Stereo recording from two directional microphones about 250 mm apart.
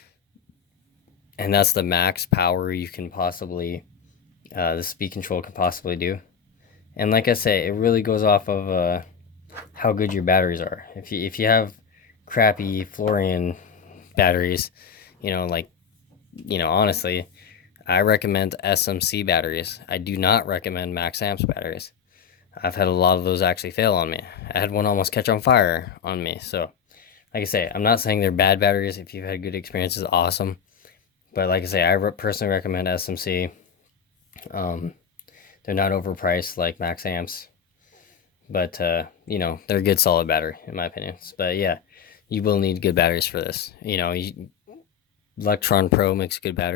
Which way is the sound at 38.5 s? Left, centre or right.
Left.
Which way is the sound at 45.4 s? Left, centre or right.
Left.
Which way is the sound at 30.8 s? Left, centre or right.
Left.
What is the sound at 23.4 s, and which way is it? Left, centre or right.
Speech, left.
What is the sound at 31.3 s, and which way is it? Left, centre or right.
Speech, left.